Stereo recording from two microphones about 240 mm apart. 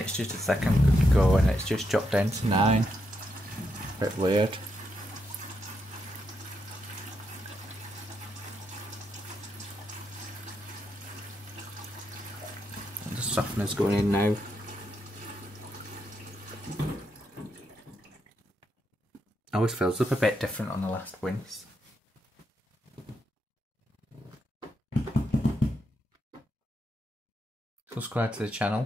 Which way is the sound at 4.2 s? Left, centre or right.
Right.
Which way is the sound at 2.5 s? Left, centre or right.
Right.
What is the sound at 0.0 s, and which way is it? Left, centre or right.
Speech, centre.